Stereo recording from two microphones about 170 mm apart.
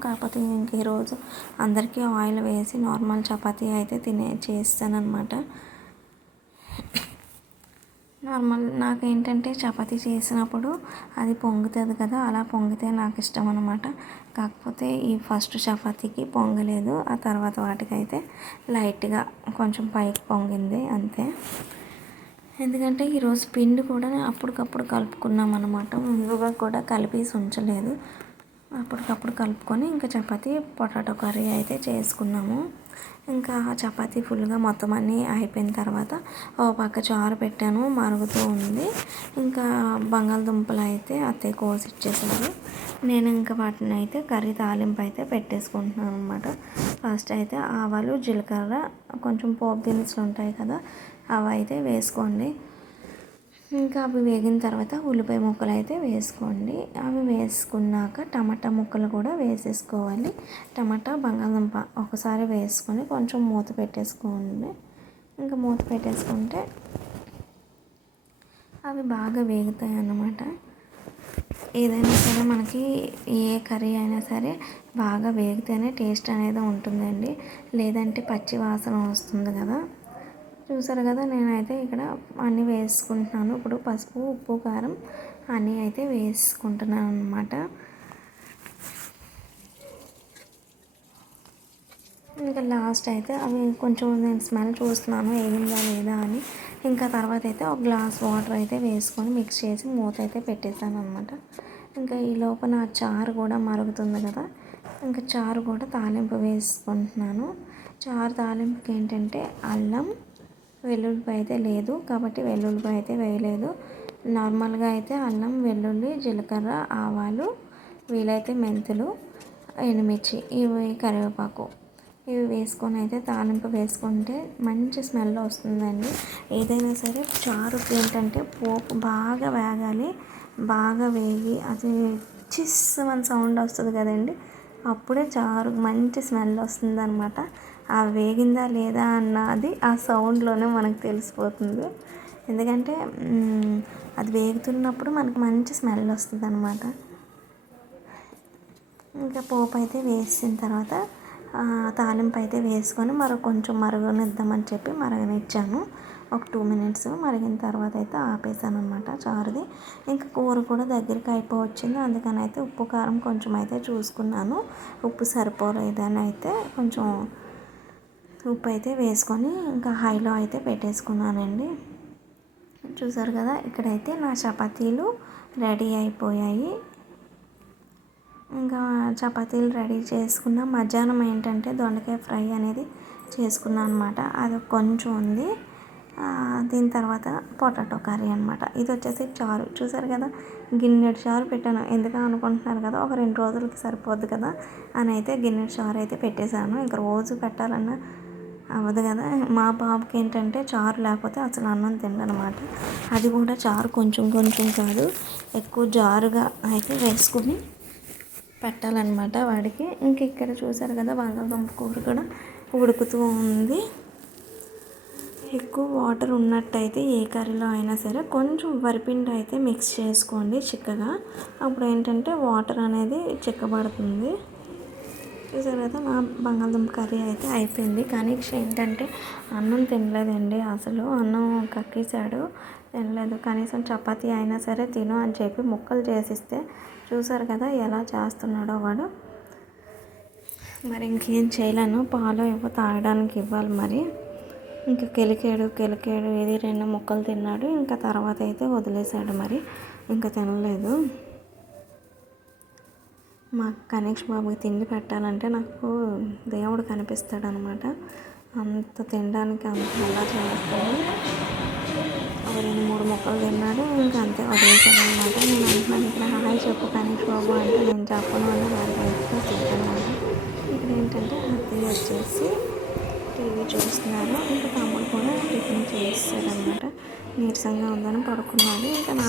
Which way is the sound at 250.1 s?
15° right (ahead or behind).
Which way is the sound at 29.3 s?
15° right (ahead or behind).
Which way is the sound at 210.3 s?
15° right (ahead or behind).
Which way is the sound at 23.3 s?
10° right (ahead or behind).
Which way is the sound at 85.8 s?
10° left (ahead or behind).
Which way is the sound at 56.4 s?
25° right (ahead or behind).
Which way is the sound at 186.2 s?
20° right (ahead or behind).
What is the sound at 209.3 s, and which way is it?
Speech, 25° right (ahead or behind).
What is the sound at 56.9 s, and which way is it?
A woman's voice, 15° right (ahead or behind).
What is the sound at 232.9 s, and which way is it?
A woman's voice, 10° right (ahead or behind).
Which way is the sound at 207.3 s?
30° left (ahead or behind).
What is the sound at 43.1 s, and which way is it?
A woman's voice, 5° right (ahead or behind).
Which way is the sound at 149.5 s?
20° right (ahead or behind).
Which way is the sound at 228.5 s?
10° left (ahead or behind).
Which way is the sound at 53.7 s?
15° right (ahead or behind).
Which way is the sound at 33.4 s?
15° right (ahead or behind).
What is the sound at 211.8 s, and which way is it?
Speech, 40° right (ahead or behind).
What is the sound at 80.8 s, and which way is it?
A woman's voice, 15° right (ahead or behind).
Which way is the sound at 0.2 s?
30° right (ahead or behind).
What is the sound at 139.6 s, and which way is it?
A woman's voice, 15° right (ahead or behind).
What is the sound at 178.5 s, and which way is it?
A woman's voice, 15° right (ahead or behind).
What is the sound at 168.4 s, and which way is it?
A woman's voice, 20° right (ahead or behind).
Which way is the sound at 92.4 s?
10° right (ahead or behind).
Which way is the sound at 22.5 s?
10° right (ahead or behind).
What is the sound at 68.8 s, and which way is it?
Speech, 10° right (ahead or behind).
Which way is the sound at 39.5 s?
20° right (ahead or behind).